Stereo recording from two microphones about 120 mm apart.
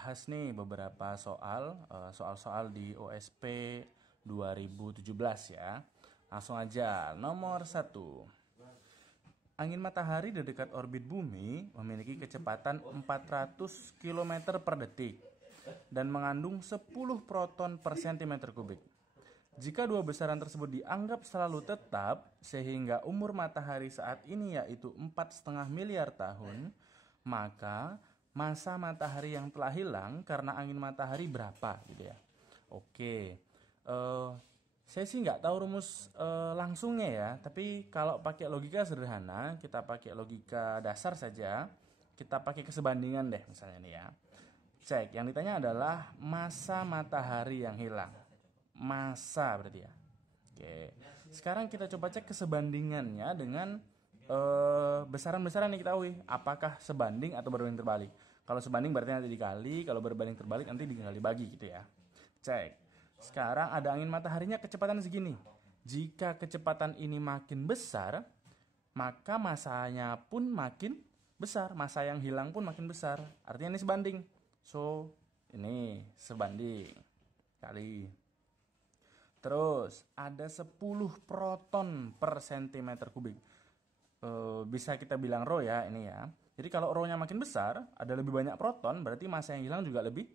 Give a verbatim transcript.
Bahas nih beberapa soal, soal-soal di O S P dua ribu tujuh belas ya. Langsung aja, nomor satu. Angin matahari di dekat orbit bumi memiliki kecepatan empat ratus kilometer per detik dan mengandung sepuluh proton per sentimeter kubik. Jika dua besaran tersebut dianggap selalu tetap, sehingga umur matahari saat ini yaitu empat koma lima miliar tahun, maka masa matahari yang telah hilang karena angin matahari berapa gitu ya. Oke, uh, saya sih nggak tahu rumus uh, langsungnya ya, tapi kalau pakai logika sederhana, kita pakai logika dasar saja, kita pakai kesebandingan deh misalnya nih ya. Cek, yang ditanya adalah masa matahari yang hilang, masa berarti ya. Oke, sekarang kita coba cek kesebandingannya dengan besaran-besaran uh, yang kita tahu, apakah sebanding atau berbanding terbalik. Kalau sebanding berarti nanti dikali, kalau berbanding terbalik nanti dikali bagi gitu ya. Cek, sekarang ada angin mataharinya kecepatan segini. Jika kecepatan ini makin besar, maka masanya pun makin besar, masa yang hilang pun makin besar. Artinya ini sebanding. So, ini sebanding kali. Terus ada sepuluh proton per sentimeter kubik. Uh, bisa kita bilang rho ya ini ya. Jadi kalau rho-nya makin besar, ada lebih banyak proton, berarti masa yang hilang juga lebih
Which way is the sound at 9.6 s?
30° right (ahead or behind).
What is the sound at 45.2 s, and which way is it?
Speech, 35° right (ahead or behind).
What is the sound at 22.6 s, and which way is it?
Speech, 30° right (ahead or behind).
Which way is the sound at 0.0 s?
35° right (ahead or behind).